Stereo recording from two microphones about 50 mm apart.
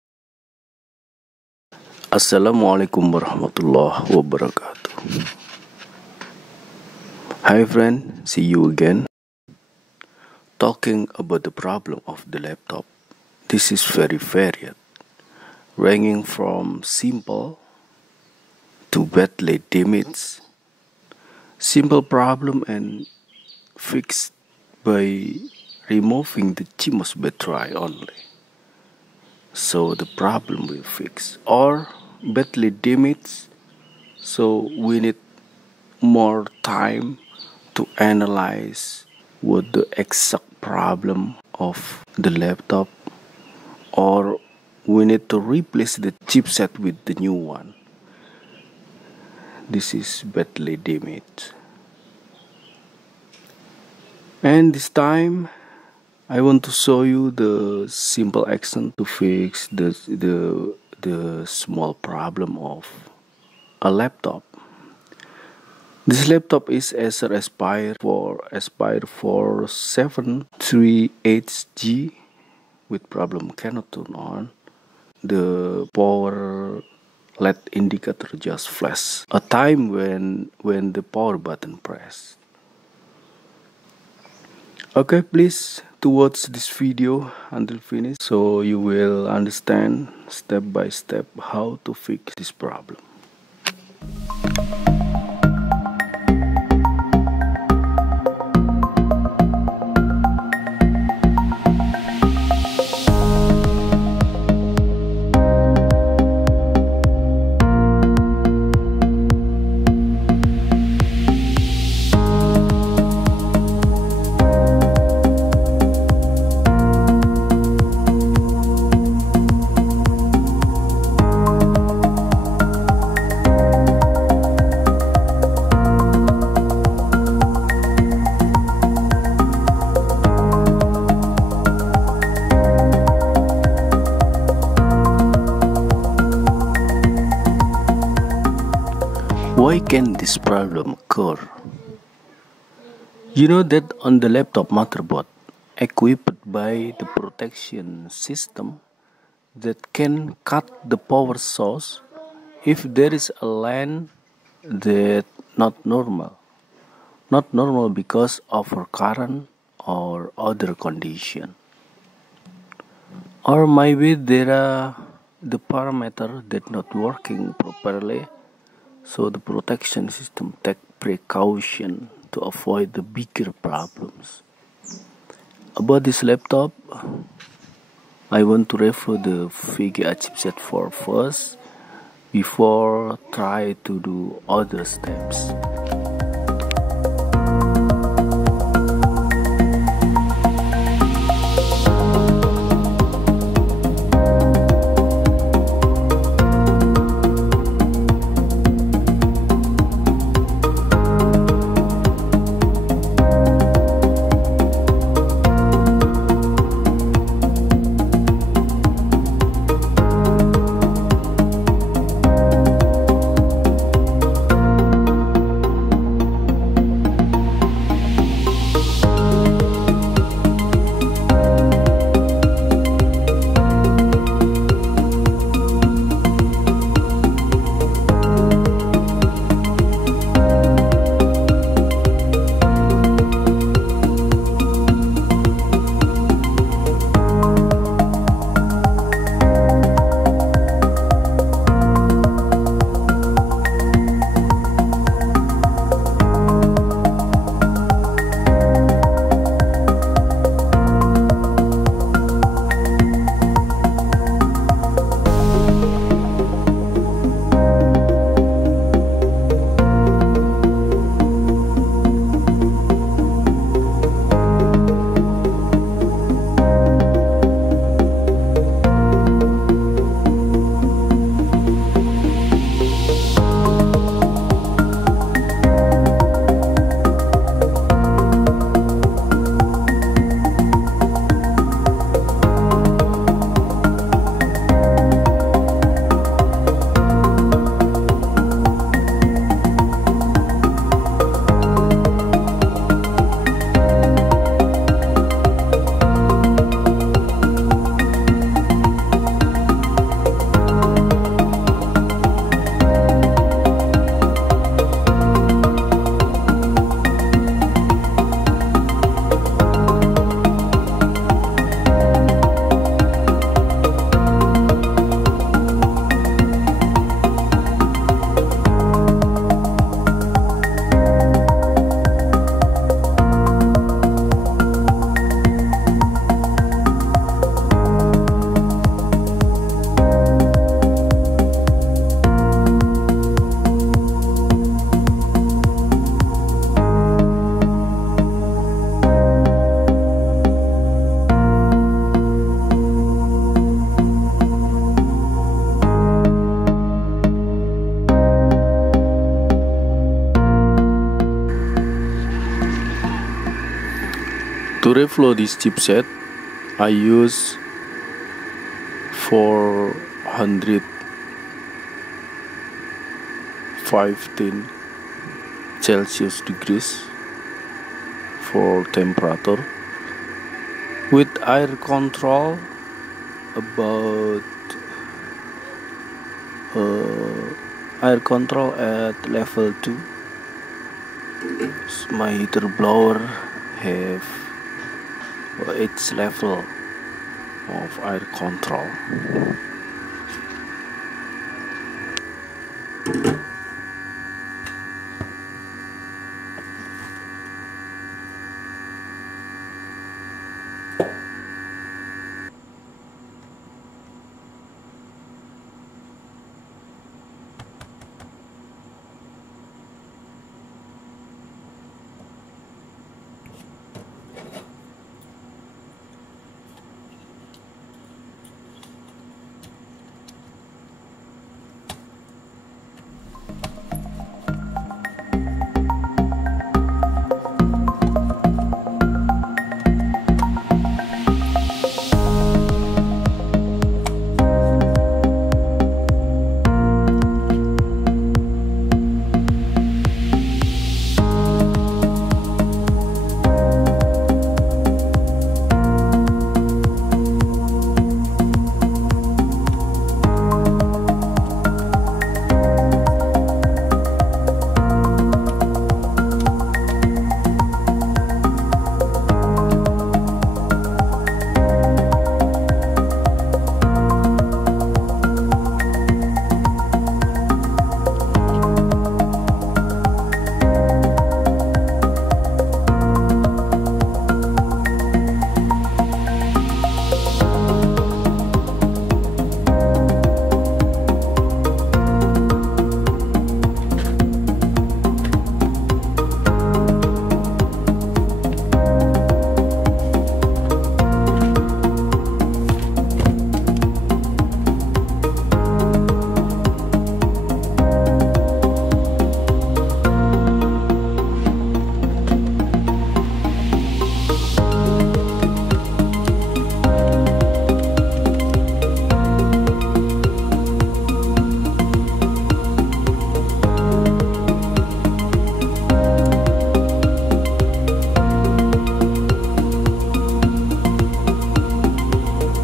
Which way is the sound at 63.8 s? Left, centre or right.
Centre.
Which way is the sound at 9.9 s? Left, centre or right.
Centre.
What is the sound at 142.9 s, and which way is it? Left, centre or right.
A man's voice, centre.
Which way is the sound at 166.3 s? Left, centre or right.
Left.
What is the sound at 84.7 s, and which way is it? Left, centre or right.
Speech, centre.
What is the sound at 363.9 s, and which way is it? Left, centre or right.
Speech, centre.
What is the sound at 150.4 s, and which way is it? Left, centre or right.
Speech, centre.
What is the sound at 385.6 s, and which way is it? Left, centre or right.
Speech, centre.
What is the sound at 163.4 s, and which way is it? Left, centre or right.
Speech, left.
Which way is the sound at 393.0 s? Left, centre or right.
Right.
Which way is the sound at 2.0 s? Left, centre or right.
Centre.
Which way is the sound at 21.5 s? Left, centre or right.
Centre.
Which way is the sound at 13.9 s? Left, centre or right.
Left.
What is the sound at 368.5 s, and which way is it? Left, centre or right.
Speech, centre.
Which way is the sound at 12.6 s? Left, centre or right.
Centre.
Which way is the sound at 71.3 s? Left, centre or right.
Centre.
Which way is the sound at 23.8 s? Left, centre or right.
Centre.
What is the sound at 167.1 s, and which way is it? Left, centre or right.
Speech, left.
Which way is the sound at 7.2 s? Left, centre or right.
Centre.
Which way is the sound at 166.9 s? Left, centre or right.
Left.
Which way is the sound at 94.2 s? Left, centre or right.
Centre.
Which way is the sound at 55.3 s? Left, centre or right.
Centre.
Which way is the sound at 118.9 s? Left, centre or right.
Centre.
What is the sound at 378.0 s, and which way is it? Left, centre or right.
Speech, centre.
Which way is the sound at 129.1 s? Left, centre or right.
Centre.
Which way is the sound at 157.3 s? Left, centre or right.
Left.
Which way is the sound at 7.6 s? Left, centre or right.
Centre.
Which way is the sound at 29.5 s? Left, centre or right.
Centre.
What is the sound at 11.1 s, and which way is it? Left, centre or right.
Speech, centre.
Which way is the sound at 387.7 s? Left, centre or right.
Centre.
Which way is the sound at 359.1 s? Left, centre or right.
Centre.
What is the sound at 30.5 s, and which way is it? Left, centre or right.
Speech, left.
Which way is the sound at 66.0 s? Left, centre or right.
Centre.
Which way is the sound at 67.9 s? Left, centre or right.
Centre.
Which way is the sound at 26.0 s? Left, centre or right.
Left.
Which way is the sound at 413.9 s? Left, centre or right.
Left.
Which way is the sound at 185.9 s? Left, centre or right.
Centre.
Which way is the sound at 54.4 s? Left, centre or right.
Centre.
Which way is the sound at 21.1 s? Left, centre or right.
Centre.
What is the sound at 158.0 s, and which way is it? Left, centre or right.
Speech, centre.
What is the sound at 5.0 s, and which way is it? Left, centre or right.
Dog, centre.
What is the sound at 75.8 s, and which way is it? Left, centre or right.
Speech, centre.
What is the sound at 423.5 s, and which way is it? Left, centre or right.
Music, centre.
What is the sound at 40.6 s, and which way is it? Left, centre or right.
Speech, centre.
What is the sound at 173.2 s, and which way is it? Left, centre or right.
Speech, left.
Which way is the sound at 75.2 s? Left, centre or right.
Centre.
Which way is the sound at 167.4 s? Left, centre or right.
Left.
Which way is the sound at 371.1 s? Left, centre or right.
Centre.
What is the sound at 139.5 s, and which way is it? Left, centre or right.
Music, centre.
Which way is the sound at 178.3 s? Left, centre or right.
Left.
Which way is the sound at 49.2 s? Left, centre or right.
Centre.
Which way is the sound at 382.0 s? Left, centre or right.
Left.